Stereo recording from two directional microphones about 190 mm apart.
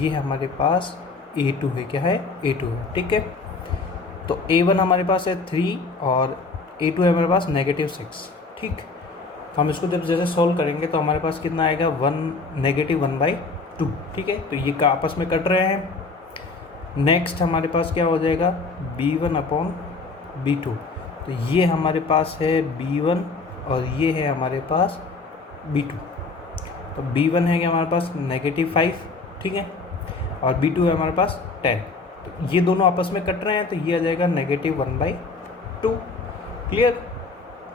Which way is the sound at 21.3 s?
25° left (ahead or behind).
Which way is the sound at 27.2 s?
30° left (ahead or behind).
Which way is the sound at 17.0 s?
25° left (ahead or behind).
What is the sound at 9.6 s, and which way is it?
Speech, 25° left (ahead or behind).